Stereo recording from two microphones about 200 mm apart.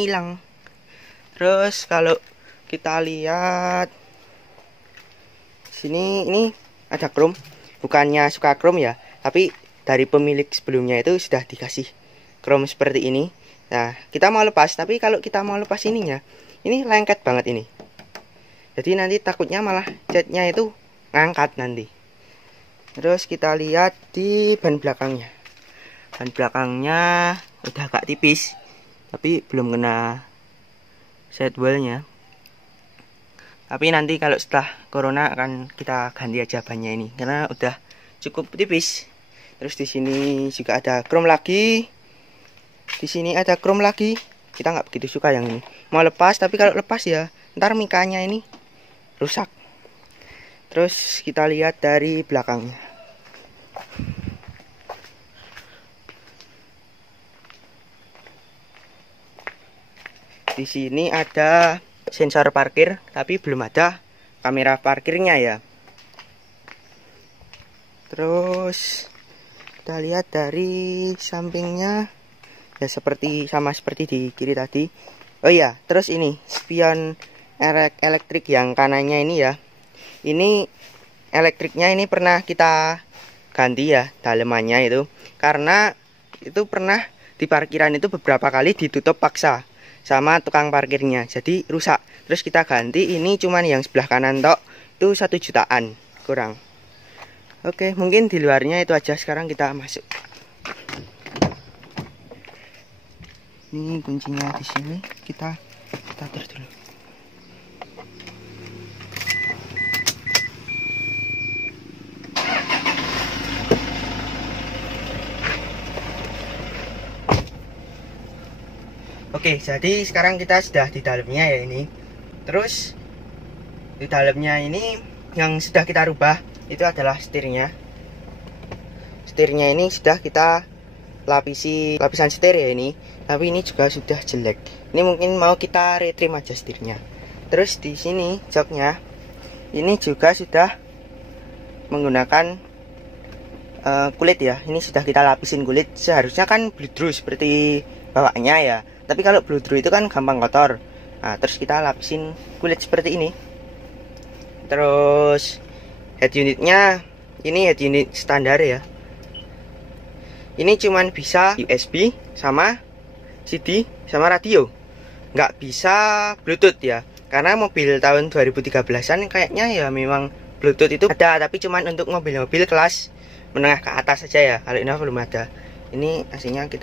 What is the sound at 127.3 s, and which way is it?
Speech, 35° left (ahead or behind).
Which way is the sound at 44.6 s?
Centre (ahead or behind).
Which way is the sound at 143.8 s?
15° right (ahead or behind).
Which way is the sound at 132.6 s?
20° left (ahead or behind).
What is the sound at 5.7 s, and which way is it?
Speech, 15° right (ahead or behind).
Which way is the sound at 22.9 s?
Centre (ahead or behind).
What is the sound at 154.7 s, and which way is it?
Vehicle, 5° right (ahead or behind).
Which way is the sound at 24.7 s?
10° right (ahead or behind).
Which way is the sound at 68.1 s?
15° right (ahead or behind).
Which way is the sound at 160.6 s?
Centre (ahead or behind).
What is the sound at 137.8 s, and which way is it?
Speech, 5° right (ahead or behind).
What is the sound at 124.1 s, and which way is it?
Speech, centre (ahead or behind).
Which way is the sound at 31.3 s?
10° right (ahead or behind).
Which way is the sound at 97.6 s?
15° right (ahead or behind).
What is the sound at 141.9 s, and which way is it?
Speech, 5° right (ahead or behind).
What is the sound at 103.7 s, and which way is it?
Speech, 5° left (ahead or behind).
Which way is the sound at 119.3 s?
Centre (ahead or behind).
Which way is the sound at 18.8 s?
5° right (ahead or behind).